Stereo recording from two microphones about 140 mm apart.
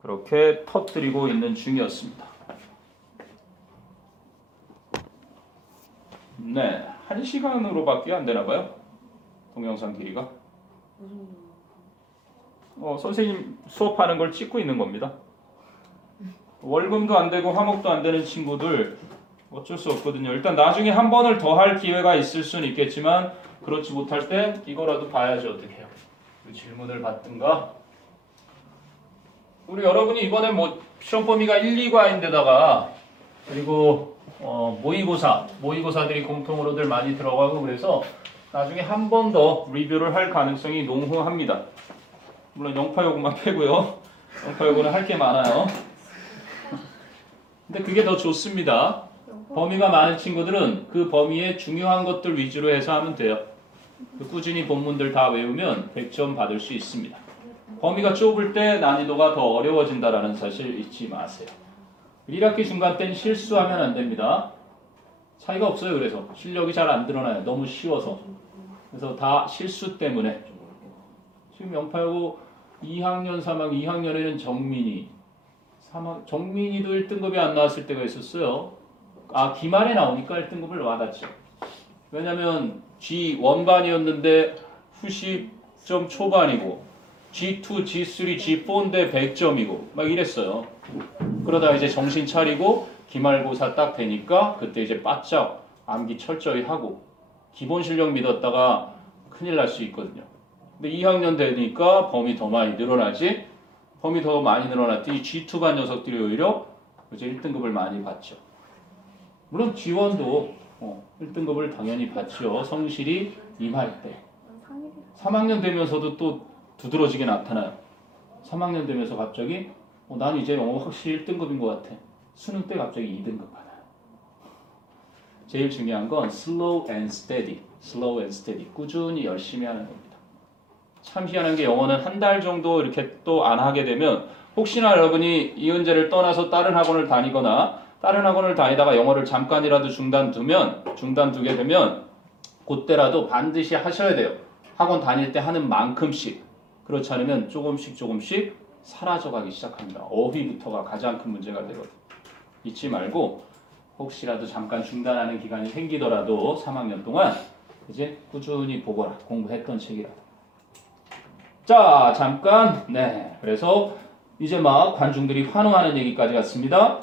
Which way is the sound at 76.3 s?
55° left (ahead or behind).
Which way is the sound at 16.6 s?
20° left (ahead or behind).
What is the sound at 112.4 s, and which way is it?
A man's voice, 45° left (ahead or behind).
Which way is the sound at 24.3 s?
10° left (ahead or behind).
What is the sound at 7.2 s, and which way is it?
Speech, 40° left (ahead or behind).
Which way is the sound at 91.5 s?
45° left (ahead or behind).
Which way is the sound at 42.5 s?
45° left (ahead or behind).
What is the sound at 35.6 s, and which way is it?
Speech, centre (ahead or behind).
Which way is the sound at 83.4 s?
45° left (ahead or behind).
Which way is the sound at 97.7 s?
45° left (ahead or behind).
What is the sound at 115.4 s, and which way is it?
A man's voice, 50° left (ahead or behind).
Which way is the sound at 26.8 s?
20° left (ahead or behind).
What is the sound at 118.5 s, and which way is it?
A man's voice, 45° left (ahead or behind).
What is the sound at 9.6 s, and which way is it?
Speech, 35° left (ahead or behind).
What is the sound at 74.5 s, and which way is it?
Speech, 25° left (ahead or behind).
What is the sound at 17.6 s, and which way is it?
Speech, 40° left (ahead or behind).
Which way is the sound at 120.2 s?
50° left (ahead or behind).